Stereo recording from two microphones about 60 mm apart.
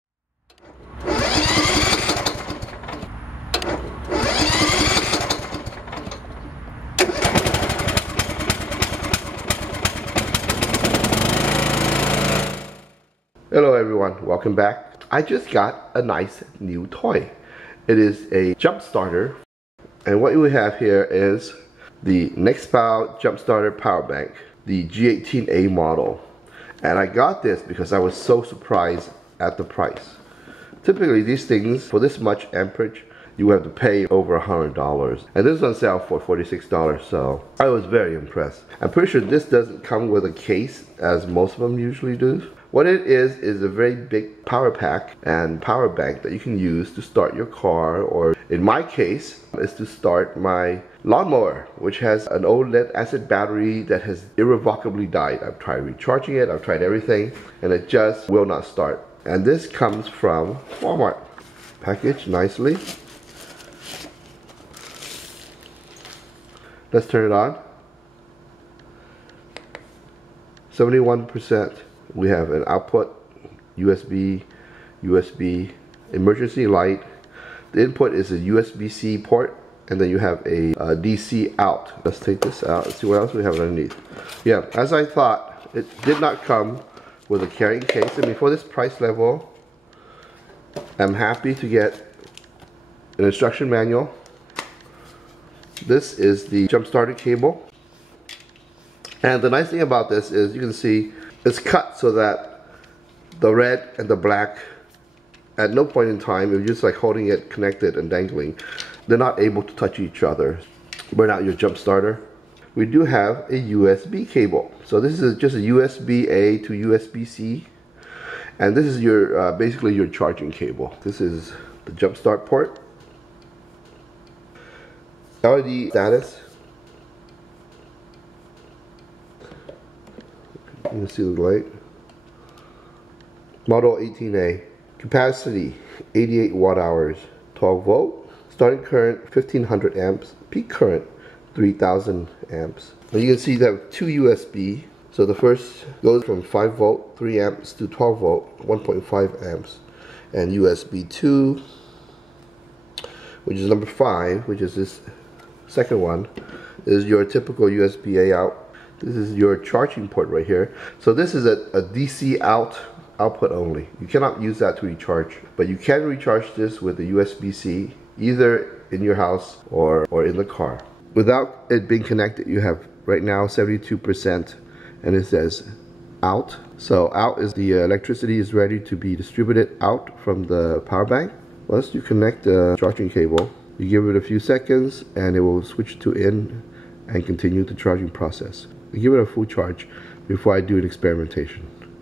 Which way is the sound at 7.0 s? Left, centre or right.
Left.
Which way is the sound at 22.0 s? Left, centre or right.
Centre.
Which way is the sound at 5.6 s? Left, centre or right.
Left.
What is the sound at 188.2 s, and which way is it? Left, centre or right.
Speech, centre.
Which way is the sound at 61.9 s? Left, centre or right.
Centre.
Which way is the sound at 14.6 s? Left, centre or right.
Centre.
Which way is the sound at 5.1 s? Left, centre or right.
Centre.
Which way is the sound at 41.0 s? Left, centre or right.
Centre.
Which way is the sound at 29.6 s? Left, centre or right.
Centre.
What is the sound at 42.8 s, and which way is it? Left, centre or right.
A man's voice, centre.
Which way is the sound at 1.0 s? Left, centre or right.
Left.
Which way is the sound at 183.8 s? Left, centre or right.
Centre.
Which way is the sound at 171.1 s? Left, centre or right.
Left.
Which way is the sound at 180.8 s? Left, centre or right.
Left.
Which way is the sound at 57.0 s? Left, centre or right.
Centre.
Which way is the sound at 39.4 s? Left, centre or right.
Centre.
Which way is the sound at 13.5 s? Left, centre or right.
Centre.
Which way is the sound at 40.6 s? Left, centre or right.
Centre.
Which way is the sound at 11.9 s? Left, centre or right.
Left.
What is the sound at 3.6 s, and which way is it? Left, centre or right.
Sewing machine, left.